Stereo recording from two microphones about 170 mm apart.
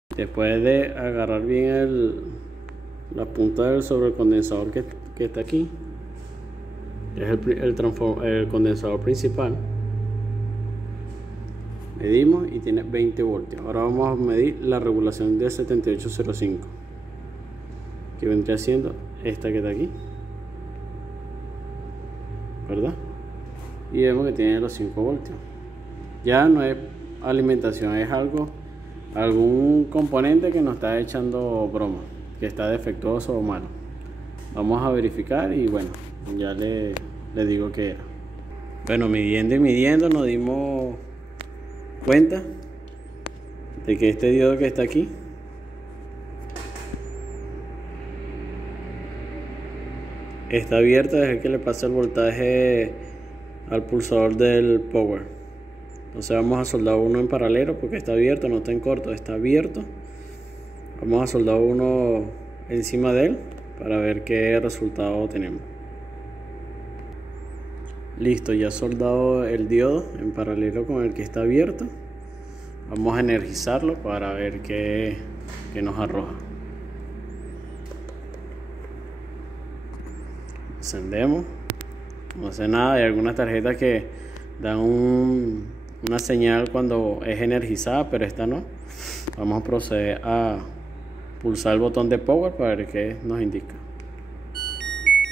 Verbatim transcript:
Después de agarrar bien el, la punta del sobrecondensador que, que está aquí, es el, el, transform, el condensador principal, medimos y tiene veinte voltios. Ahora vamos a medir la regulación de setenta y ocho cero cinco, que vendría siendo esta que está aquí, ¿verdad? Y vemos que tiene los cinco voltios. Ya no es alimentación, es algo, algún componente que nos está echando broma, que está defectuoso o malo. Vamos a verificar y bueno, ya le, le digo que era. Bueno, midiendo y midiendo nos dimos cuenta de que este diodo que está aquí está abierto desde que le pasa el voltaje al pulsador del power. Entonces vamos a soldar uno en paralelo porque está abierto, no está en corto, está abierto. Vamos a soldar uno encima de él para ver qué resultado tenemos. Listo, ya soldado el diodo en paralelo con el que está abierto. Vamos a energizarlo para ver qué, qué nos arroja. Encendemos. No hace nada. Hay algunas tarjetas que dan un, una señal cuando es energizada, pero esta no. Vamos a proceder a pulsar el botón de power para ver qué nos indica.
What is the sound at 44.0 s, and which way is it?
Speech, centre (ahead or behind).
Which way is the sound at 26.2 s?
15° right (ahead or behind).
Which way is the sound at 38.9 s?
10° right (ahead or behind).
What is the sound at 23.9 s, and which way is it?
Speech, 15° right (ahead or behind).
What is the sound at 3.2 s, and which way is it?
Speech, 15° right (ahead or behind).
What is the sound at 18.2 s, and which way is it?
Speech, 15° right (ahead or behind).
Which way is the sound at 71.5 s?
5° right (ahead or behind).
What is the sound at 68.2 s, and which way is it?
Speech, 5° right (ahead or behind).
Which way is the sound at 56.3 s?
Centre (ahead or behind).